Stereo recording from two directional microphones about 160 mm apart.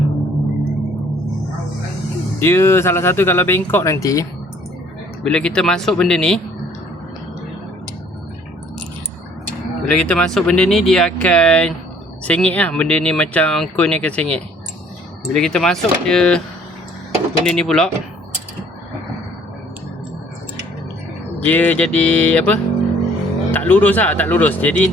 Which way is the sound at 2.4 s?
15° left (ahead or behind).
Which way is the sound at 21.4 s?
10° left (ahead or behind).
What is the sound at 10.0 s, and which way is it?
Speech, 5° left (ahead or behind).